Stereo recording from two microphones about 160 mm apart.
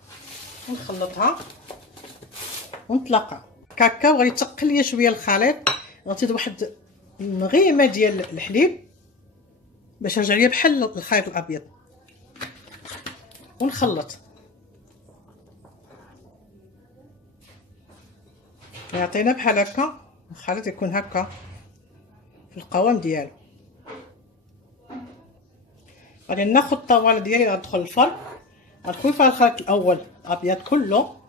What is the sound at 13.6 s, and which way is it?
Speech, 55° left (ahead or behind).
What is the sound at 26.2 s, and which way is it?
Speech, 60° left (ahead or behind).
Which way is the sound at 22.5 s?
60° left (ahead or behind).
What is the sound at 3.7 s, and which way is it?
Speech, 60° left (ahead or behind).